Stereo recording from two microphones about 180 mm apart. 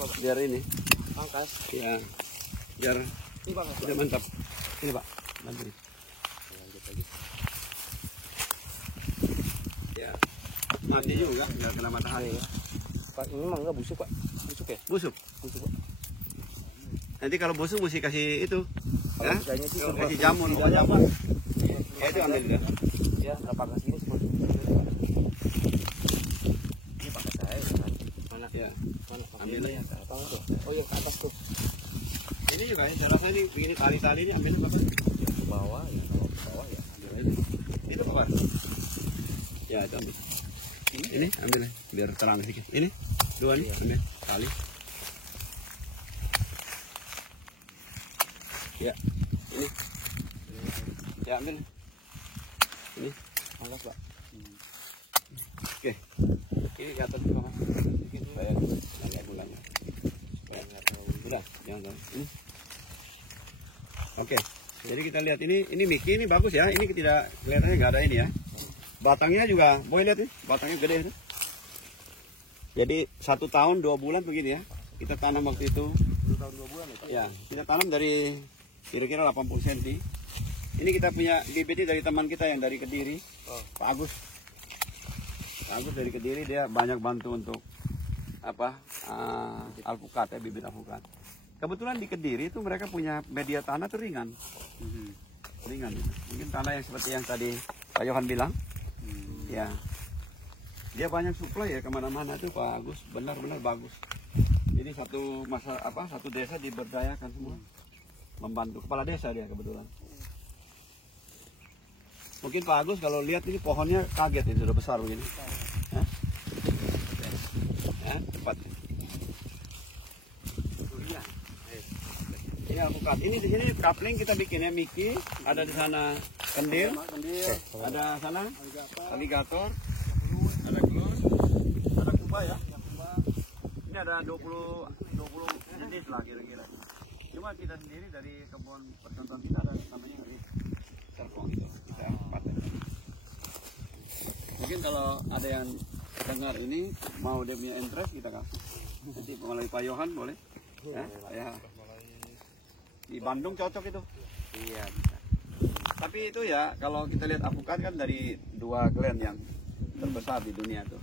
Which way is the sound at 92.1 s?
5° left (ahead or behind).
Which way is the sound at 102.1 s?
35° left (ahead or behind).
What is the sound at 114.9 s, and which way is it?
Speech, 20° left (ahead or behind).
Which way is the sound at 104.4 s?
45° left (ahead or behind).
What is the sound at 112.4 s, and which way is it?
Speech, centre (ahead or behind).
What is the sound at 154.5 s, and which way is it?
Speech, centre (ahead or behind).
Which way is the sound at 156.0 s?
30° left (ahead or behind).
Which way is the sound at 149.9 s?
Centre (ahead or behind).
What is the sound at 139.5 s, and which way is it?
Speech, 25° right (ahead or behind).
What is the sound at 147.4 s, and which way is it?
Speech, 30° right (ahead or behind).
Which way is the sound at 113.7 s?
35° left (ahead or behind).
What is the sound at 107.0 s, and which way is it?
Speech, 30° left (ahead or behind).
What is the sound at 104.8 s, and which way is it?
Speech, 25° left (ahead or behind).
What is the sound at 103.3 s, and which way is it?
Speech, 55° left (ahead or behind).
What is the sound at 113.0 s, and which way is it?
Speech, 50° left (ahead or behind).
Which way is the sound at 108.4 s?
20° left (ahead or behind).